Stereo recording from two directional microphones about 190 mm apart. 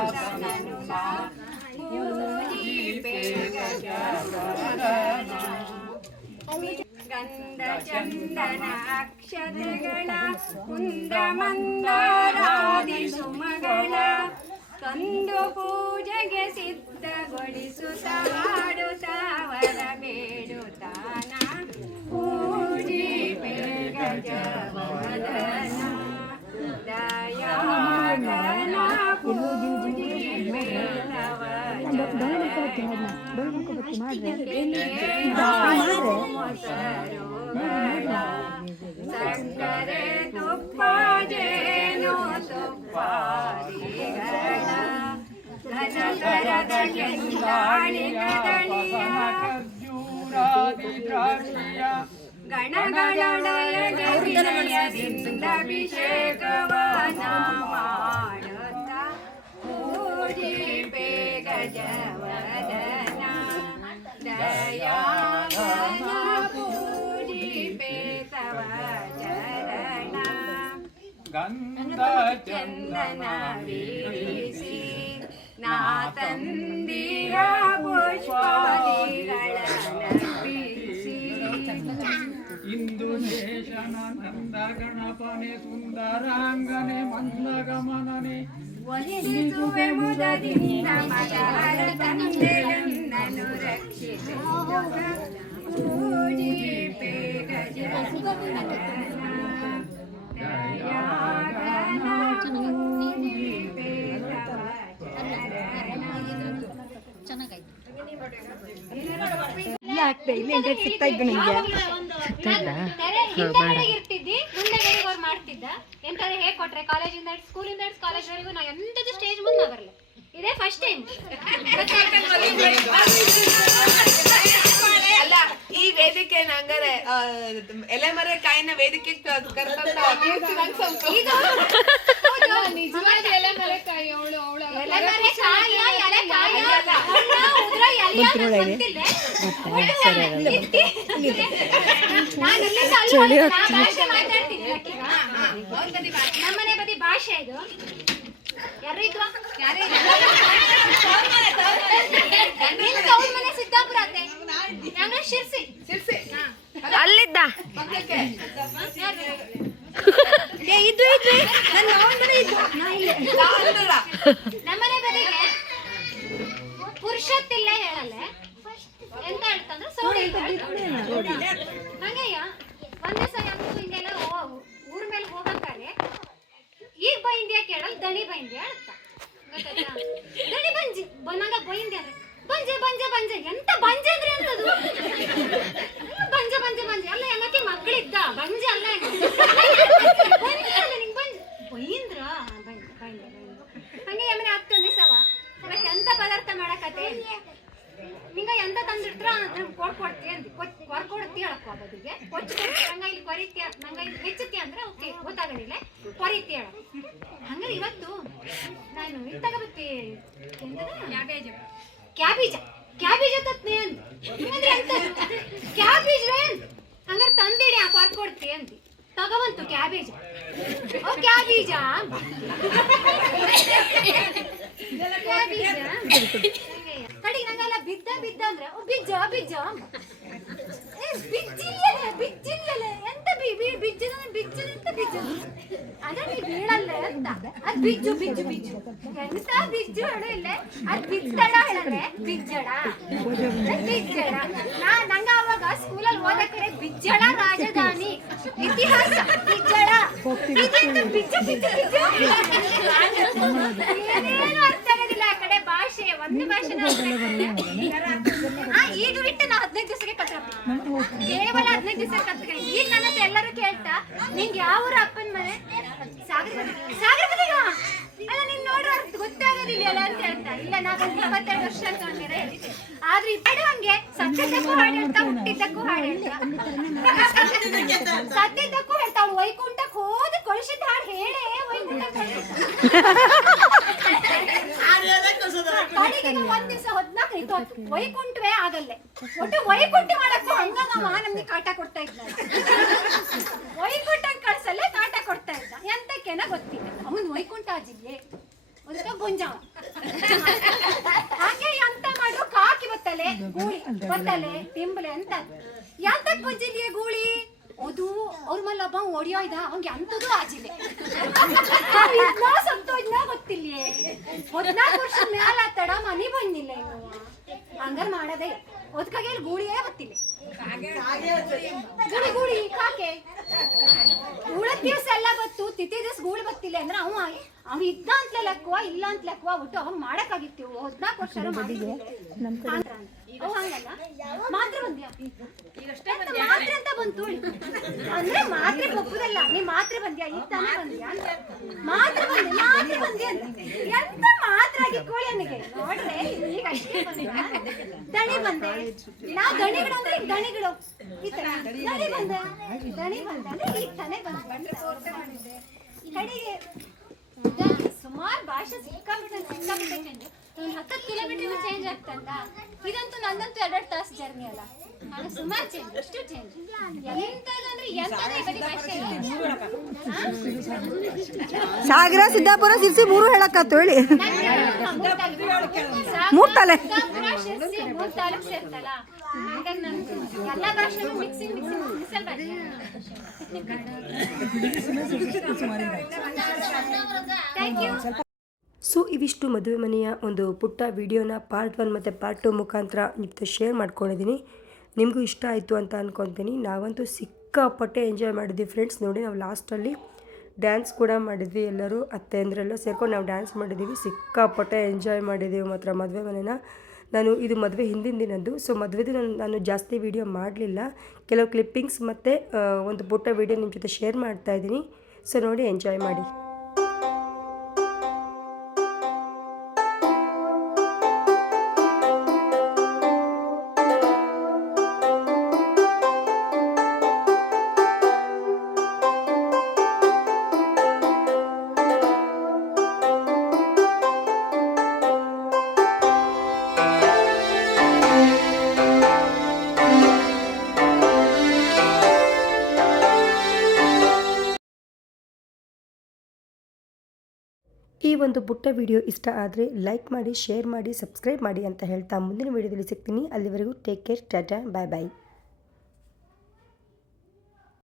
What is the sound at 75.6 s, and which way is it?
A capella, centre (ahead or behind).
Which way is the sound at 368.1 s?
35° left (ahead or behind).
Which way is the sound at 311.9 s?
5° left (ahead or behind).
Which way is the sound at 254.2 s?
5° left (ahead or behind).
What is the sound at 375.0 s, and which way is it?
A woman's voice, 35° left (ahead or behind).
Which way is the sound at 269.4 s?
5° right (ahead or behind).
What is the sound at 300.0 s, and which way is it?
Speech, 40° left (ahead or behind).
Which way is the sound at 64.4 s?
30° right (ahead or behind).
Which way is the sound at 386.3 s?
50° left (ahead or behind).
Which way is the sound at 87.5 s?
45° left (ahead or behind).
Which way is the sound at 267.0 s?
Centre (ahead or behind).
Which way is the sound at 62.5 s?
30° right (ahead or behind).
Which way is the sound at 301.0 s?
20° left (ahead or behind).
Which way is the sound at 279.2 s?
15° right (ahead or behind).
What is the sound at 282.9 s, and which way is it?
Snicker, 5° left (ahead or behind).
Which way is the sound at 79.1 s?
35° left (ahead or behind).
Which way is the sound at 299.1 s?
5° right (ahead or behind).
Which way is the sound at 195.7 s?
15° right (ahead or behind).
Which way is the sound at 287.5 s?
5° right (ahead or behind).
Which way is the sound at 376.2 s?
5° right (ahead or behind).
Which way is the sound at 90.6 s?
30° right (ahead or behind).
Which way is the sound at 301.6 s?
5° right (ahead or behind).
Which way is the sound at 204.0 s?
15° right (ahead or behind).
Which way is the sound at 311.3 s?
20° left (ahead or behind).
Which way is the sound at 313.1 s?
10° right (ahead or behind).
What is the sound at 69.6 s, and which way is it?
Music, 15° right (ahead or behind).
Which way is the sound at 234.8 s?
5° right (ahead or behind).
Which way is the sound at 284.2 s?
50° left (ahead or behind).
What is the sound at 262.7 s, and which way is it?
A woman's voice, 5° left (ahead or behind).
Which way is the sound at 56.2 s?
5° left (ahead or behind).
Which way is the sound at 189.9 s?
75° right (ahead or behind).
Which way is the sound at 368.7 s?
10° right (ahead or behind).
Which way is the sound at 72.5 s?
Centre (ahead or behind).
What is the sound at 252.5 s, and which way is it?
Chatter, 35° left (ahead or behind).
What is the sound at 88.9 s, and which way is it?
Speech, 25° left (ahead or behind).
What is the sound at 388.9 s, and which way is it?
A woman's voice, 20° left (ahead or behind).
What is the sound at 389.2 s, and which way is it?
A woman's voice, 15° left (ahead or behind).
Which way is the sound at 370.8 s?
45° left (ahead or behind).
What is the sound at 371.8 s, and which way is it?
A woman's voice, 15° right (ahead or behind).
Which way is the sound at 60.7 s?
25° right (ahead or behind).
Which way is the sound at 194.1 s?
10° right (ahead or behind).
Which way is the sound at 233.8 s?
10° right (ahead or behind).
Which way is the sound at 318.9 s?
10° right (ahead or behind).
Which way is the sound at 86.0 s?
55° left (ahead or behind).